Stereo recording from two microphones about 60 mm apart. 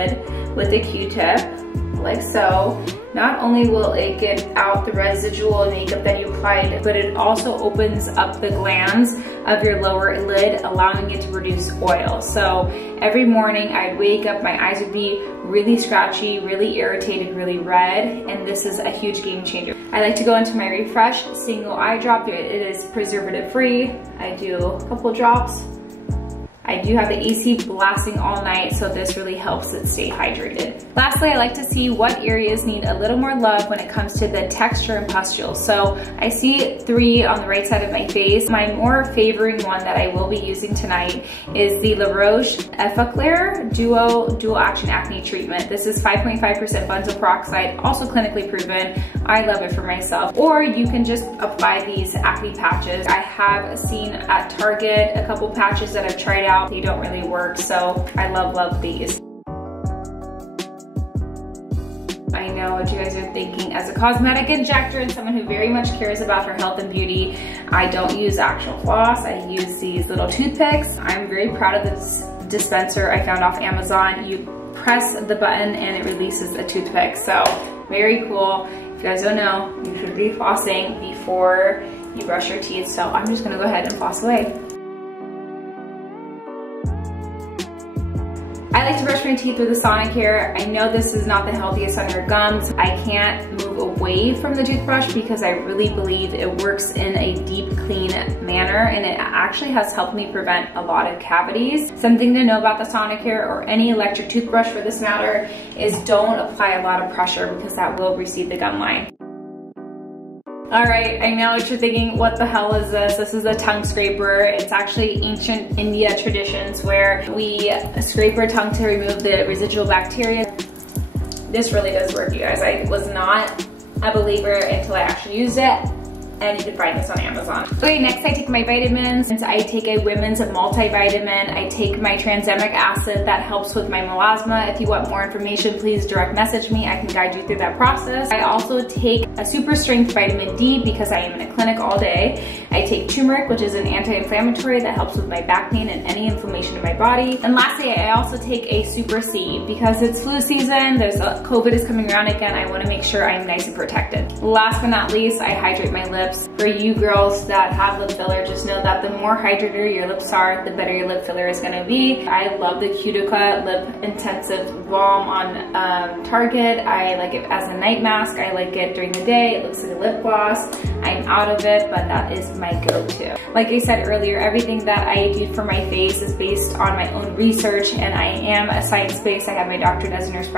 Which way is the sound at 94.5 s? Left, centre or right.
Left.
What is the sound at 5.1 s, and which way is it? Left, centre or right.
A woman's voice, left.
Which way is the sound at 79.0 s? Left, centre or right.
Left.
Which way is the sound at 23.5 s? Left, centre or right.
Left.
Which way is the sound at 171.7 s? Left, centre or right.
Left.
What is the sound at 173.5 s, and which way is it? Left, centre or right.
Speech, left.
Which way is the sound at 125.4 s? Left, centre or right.
Left.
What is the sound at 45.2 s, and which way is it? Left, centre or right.
A woman's voice, left.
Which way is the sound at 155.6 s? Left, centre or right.
Left.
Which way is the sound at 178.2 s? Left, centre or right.
Left.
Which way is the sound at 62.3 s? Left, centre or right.
Left.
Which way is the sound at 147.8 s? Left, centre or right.
Left.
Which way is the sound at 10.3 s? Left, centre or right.
Left.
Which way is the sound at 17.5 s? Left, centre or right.
Left.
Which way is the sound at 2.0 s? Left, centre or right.
Left.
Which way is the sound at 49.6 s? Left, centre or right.
Left.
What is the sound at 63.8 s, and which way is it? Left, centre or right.
A woman's voice, left.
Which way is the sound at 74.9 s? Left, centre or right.
Left.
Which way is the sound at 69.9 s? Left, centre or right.
Left.